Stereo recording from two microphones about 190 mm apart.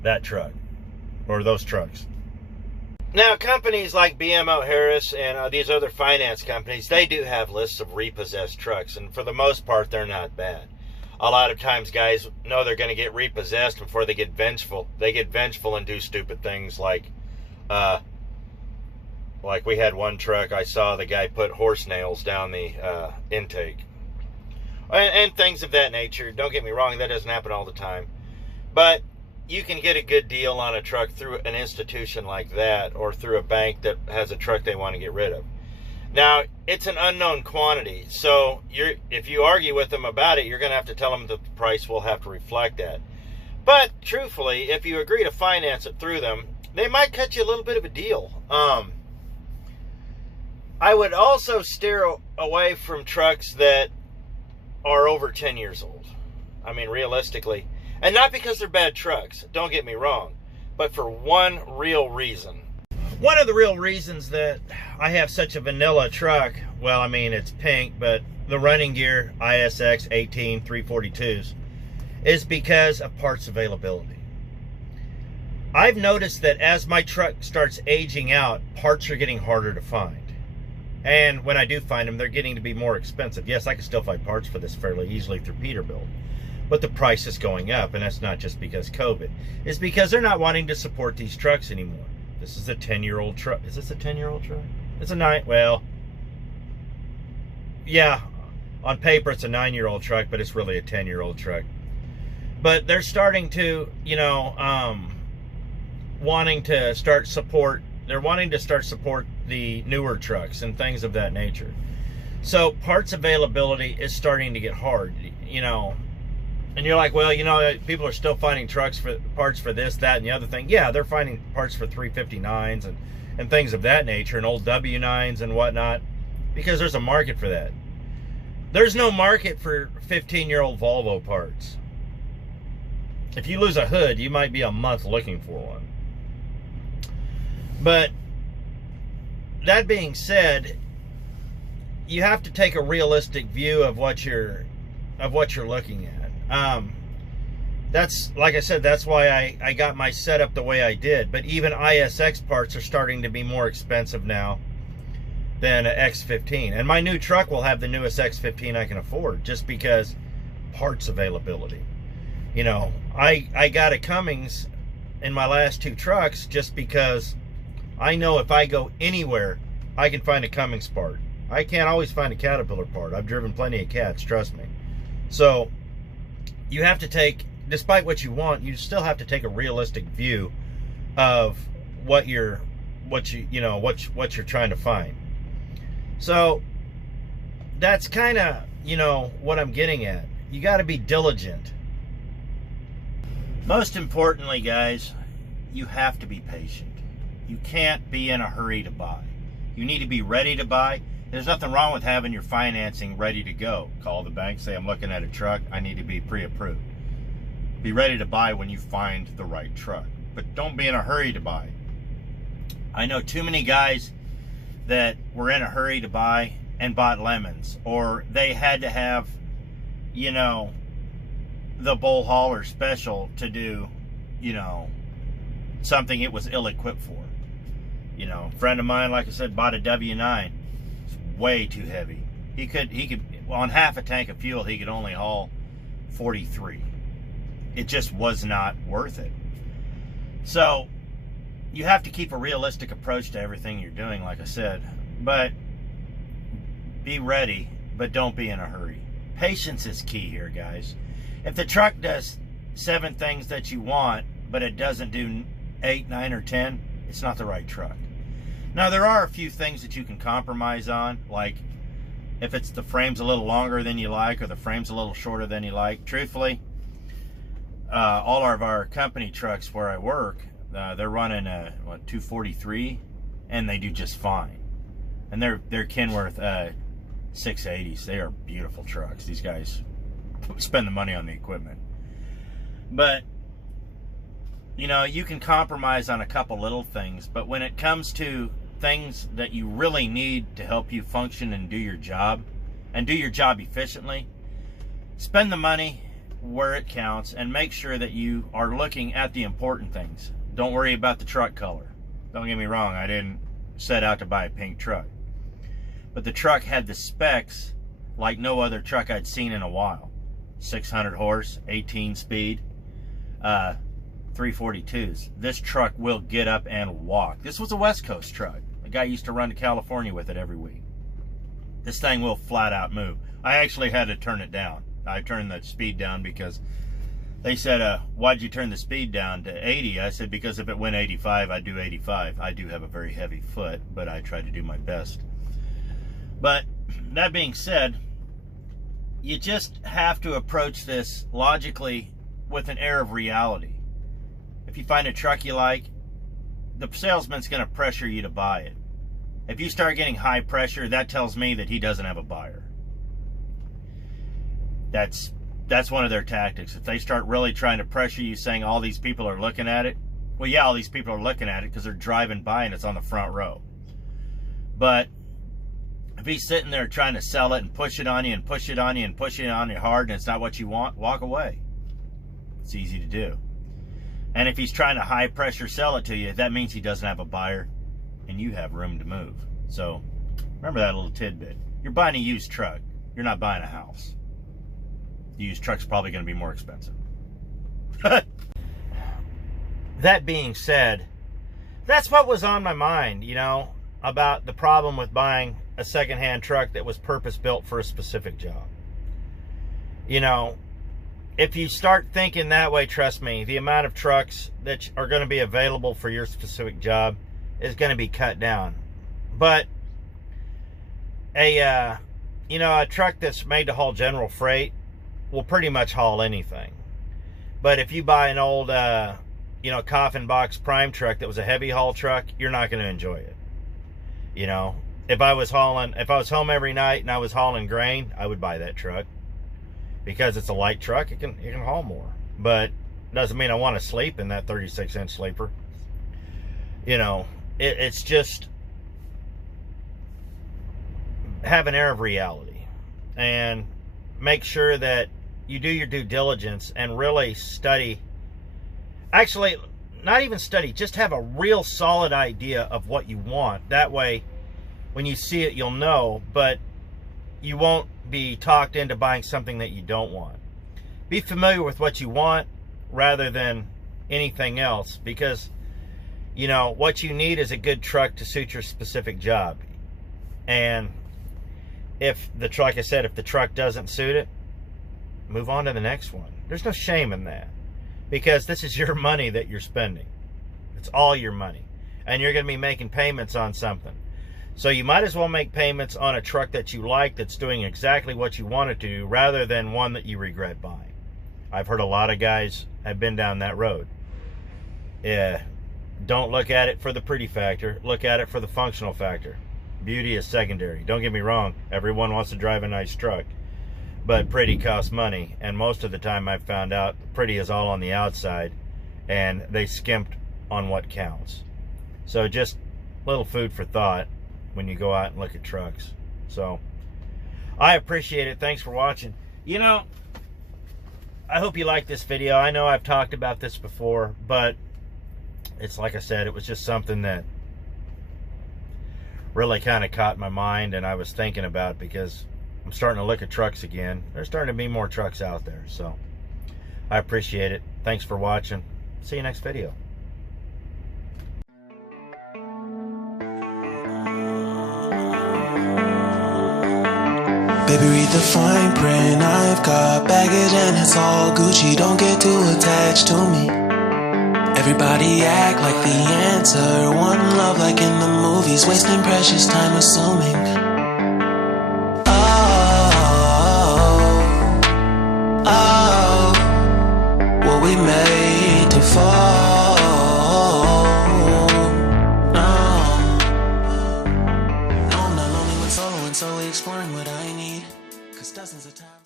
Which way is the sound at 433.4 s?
65° right (ahead or behind).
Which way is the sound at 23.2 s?
5° right (ahead or behind).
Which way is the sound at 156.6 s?
Centre (ahead or behind).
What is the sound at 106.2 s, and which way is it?
Speech, centre (ahead or behind).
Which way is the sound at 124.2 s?
Centre (ahead or behind).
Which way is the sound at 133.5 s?
Centre (ahead or behind).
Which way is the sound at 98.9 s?
Centre (ahead or behind).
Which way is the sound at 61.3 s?
5° right (ahead or behind).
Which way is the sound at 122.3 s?
Centre (ahead or behind).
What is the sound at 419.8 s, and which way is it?
Speech, 60° right (ahead or behind).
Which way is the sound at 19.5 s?
10° right (ahead or behind).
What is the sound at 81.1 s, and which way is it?
Speech, centre (ahead or behind).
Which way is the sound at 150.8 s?
Centre (ahead or behind).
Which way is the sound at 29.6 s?
10° right (ahead or behind).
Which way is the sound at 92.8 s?
Centre (ahead or behind).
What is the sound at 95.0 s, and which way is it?
Speech, centre (ahead or behind).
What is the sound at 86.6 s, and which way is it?
Speech, centre (ahead or behind).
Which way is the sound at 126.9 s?
Centre (ahead or behind).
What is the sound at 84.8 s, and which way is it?
Speech, centre (ahead or behind).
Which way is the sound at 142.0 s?
Centre (ahead or behind).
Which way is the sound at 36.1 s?
10° right (ahead or behind).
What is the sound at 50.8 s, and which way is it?
Speech, 10° right (ahead or behind).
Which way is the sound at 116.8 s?
Centre (ahead or behind).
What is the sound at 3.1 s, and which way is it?
Speech, 5° right (ahead or behind).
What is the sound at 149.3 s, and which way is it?
Speech, 60° right (ahead or behind).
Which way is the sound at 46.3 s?
5° right (ahead or behind).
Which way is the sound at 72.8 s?
Centre (ahead or behind).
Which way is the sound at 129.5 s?
60° right (ahead or behind).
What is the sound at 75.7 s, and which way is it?
Speech, centre (ahead or behind).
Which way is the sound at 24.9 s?
10° right (ahead or behind).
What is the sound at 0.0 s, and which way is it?
Speech, centre (ahead or behind).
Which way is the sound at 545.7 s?
Centre (ahead or behind).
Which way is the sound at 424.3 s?
5° left (ahead or behind).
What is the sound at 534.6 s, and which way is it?
Speech, 5° left (ahead or behind).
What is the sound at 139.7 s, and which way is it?
Speech, centre (ahead or behind).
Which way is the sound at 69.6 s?
Centre (ahead or behind).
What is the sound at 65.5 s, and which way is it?
Speech, centre (ahead or behind).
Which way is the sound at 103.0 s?
Centre (ahead or behind).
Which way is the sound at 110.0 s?
Centre (ahead or behind).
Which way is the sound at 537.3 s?
5° left (ahead or behind).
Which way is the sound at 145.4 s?
Centre (ahead or behind).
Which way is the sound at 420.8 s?
Centre (ahead or behind).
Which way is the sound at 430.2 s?
10° left (ahead or behind).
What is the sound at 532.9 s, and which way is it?
Speech, 65° right (ahead or behind).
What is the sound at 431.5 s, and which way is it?
Speech, 5° left (ahead or behind).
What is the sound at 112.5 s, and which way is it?
Speech, centre (ahead or behind).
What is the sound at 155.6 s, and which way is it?
Speech, 65° right (ahead or behind).